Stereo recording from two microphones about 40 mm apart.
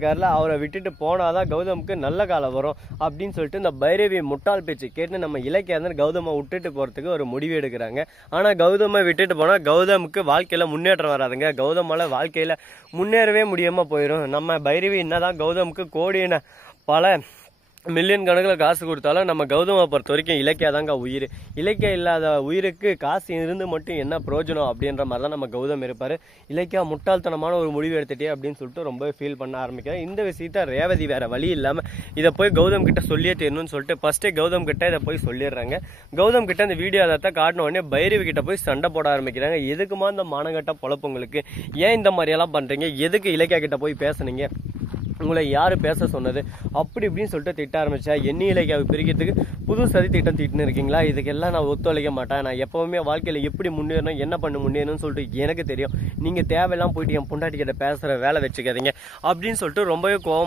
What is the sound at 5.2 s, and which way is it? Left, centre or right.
Speech, centre.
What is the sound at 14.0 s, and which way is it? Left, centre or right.
A man's voice, left.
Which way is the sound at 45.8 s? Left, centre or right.
Left.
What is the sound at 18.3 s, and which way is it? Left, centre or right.
Speech, left.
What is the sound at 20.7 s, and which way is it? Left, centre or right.
Speech, left.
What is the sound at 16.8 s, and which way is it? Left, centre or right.
Speech, left.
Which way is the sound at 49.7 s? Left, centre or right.
Left.